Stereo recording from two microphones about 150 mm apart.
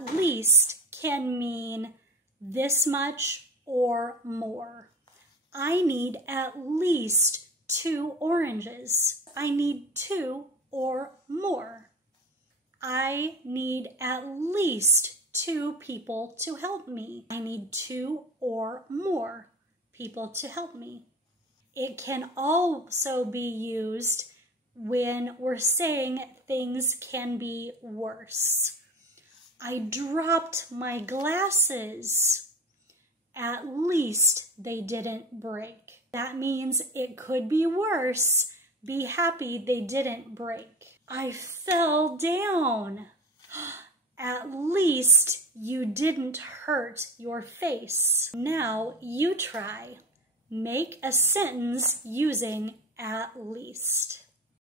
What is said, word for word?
least can mean this much or more. I need at least two oranges. I need two or more. I need at least two people to help me. I need two or more people to help me. It can also be used when we're saying things can be worse. I dropped my glasses. At least they didn't break. That means it could be worse. Be happy they didn't break. I fell down. At least you didn't hurt your face. Now you try. Make a sentence using at least.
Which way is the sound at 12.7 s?
15° right (ahead or behind).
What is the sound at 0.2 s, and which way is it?
A woman's voice, 15° right (ahead or behind).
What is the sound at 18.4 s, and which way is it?
A woman's voice, 15° right (ahead or behind).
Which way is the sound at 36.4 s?
20° right (ahead or behind).